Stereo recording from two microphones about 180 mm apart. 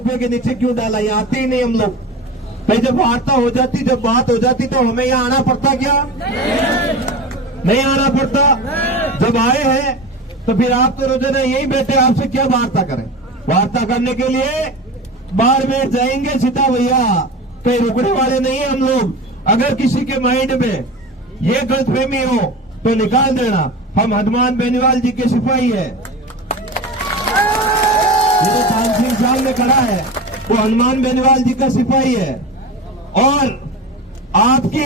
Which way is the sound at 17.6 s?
40° left (ahead or behind).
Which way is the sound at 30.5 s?
45° left (ahead or behind).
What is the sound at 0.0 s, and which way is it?
A man's voice, 45° left (ahead or behind).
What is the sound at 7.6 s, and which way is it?
A man's voice, 40° left (ahead or behind).